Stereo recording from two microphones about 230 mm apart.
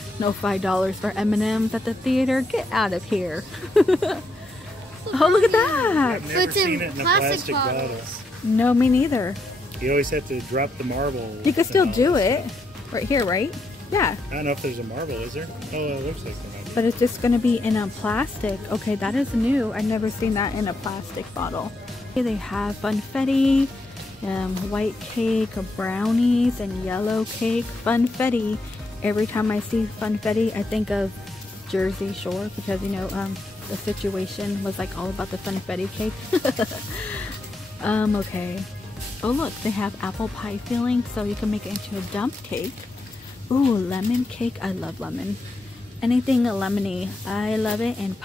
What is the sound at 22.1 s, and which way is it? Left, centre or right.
Speech, centre.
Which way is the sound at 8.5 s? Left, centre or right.
Centre.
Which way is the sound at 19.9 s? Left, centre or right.
Centre.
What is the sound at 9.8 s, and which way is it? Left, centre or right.
Speech, right.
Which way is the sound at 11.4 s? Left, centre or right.
Centre.